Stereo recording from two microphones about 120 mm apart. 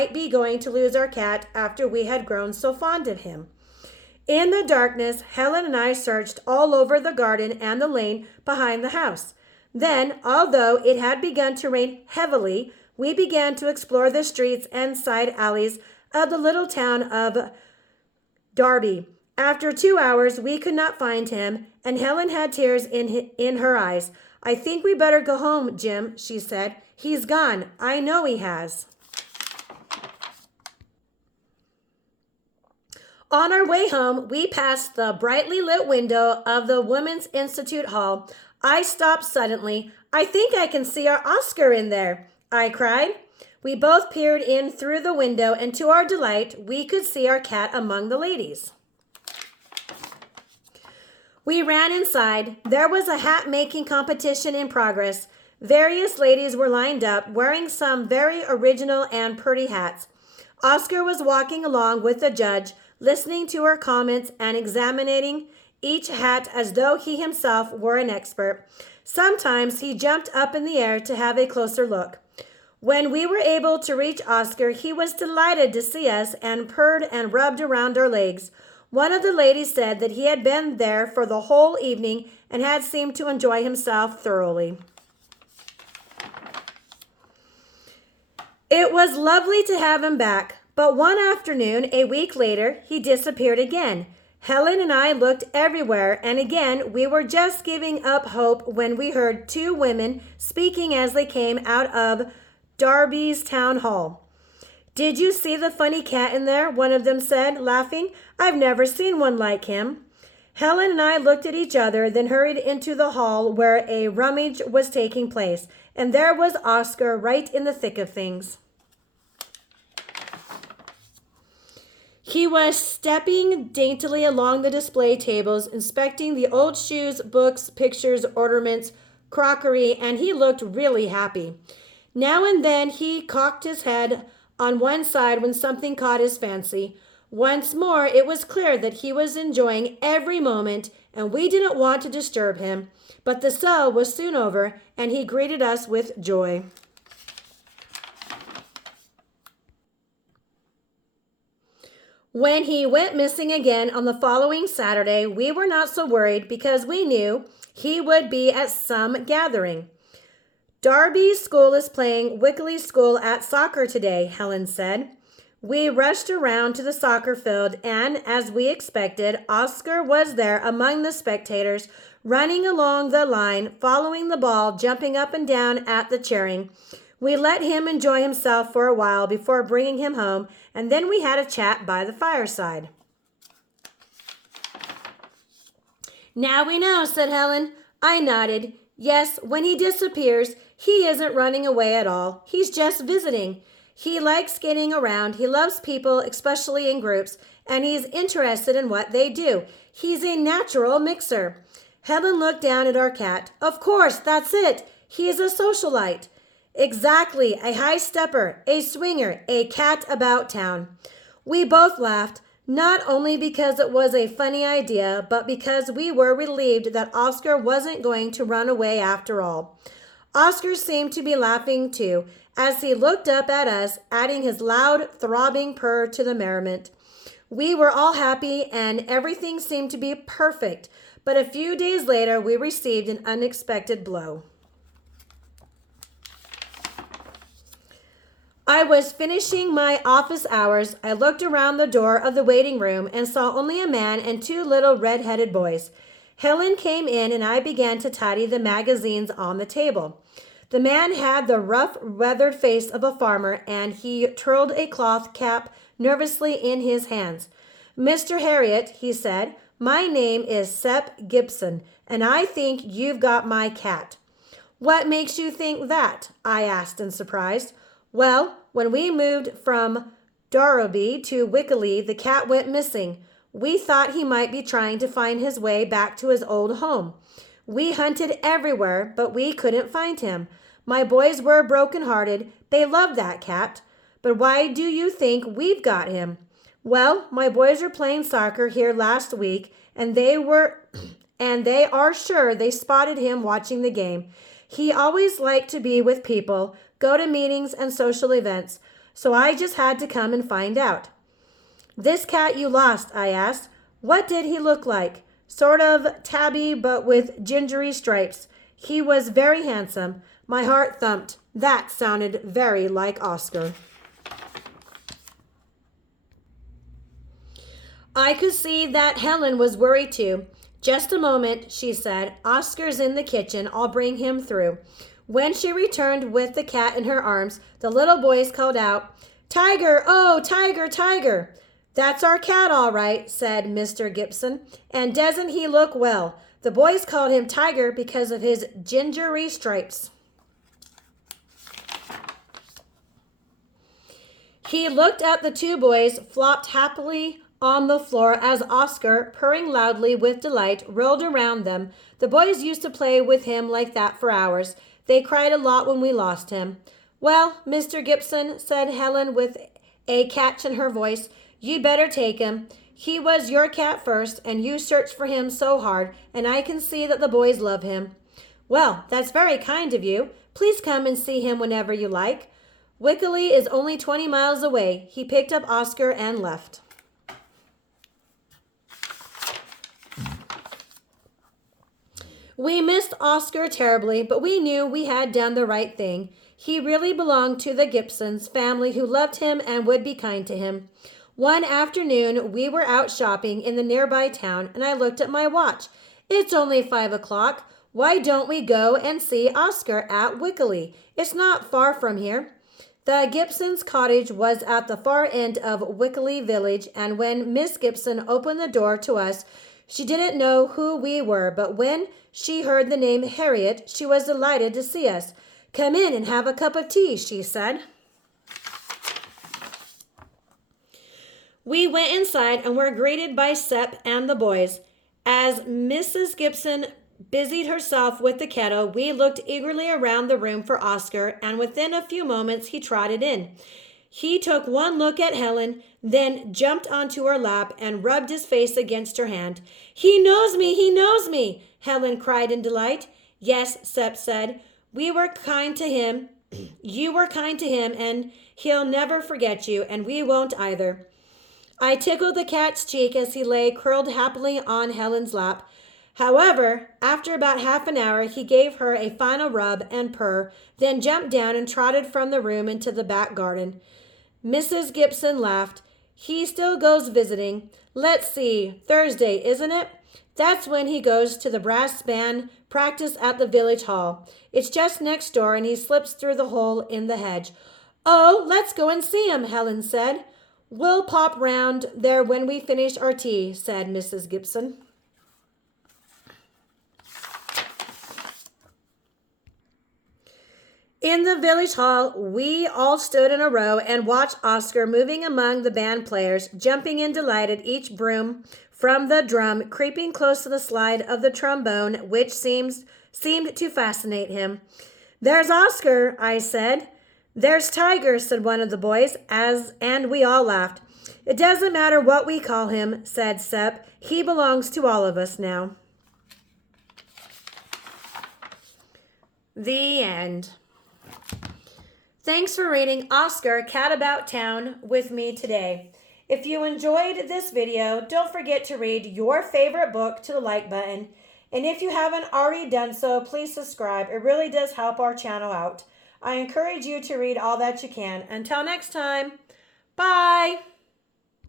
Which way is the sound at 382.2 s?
40° right (ahead or behind).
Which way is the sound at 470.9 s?
50° right (ahead or behind).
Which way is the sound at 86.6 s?
40° right (ahead or behind).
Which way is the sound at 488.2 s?
40° right (ahead or behind).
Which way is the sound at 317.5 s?
40° right (ahead or behind).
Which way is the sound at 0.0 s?
35° right (ahead or behind).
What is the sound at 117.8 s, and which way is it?
Speech, 20° right (ahead or behind).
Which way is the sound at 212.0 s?
30° right (ahead or behind).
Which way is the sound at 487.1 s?
25° left (ahead or behind).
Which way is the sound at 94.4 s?
25° right (ahead or behind).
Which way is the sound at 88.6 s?
25° right (ahead or behind).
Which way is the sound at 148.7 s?
40° right (ahead or behind).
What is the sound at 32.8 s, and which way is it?
A woman's voice, 30° right (ahead or behind).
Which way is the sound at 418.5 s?
20° left (ahead or behind).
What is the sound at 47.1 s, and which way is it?
A woman's voice, 30° right (ahead or behind).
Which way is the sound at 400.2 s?
35° right (ahead or behind).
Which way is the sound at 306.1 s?
30° right (ahead or behind).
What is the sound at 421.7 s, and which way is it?
A woman's voice, 65° right (ahead or behind).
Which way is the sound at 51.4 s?
30° right (ahead or behind).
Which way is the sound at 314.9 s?
40° right (ahead or behind).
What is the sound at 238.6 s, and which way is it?
A woman's voice, 35° right (ahead or behind).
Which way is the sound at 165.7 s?
25° right (ahead or behind).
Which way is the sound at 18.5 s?
25° right (ahead or behind).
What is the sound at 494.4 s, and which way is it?
Speech, 25° right (ahead or behind).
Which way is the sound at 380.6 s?
40° right (ahead or behind).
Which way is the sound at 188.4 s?
30° right (ahead or behind).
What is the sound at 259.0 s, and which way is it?
A woman's voice, 30° right (ahead or behind).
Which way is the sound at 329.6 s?
35° right (ahead or behind).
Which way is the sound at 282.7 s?
30° right (ahead or behind).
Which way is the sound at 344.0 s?
45° right (ahead or behind).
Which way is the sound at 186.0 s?
40° right (ahead or behind).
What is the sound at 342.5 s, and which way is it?
Scissors, 40° right (ahead or behind).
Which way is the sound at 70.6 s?
25° right (ahead or behind).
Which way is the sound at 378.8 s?
25° left (ahead or behind).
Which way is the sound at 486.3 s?
15° right (ahead or behind).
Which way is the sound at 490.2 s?
25° right (ahead or behind).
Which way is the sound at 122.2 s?
40° right (ahead or behind).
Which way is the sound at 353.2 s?
45° right (ahead or behind).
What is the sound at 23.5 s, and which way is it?
A woman's voice, 25° right (ahead or behind).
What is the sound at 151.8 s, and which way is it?
A woman's voice, 40° right (ahead or behind).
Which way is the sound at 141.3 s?
40° right (ahead or behind).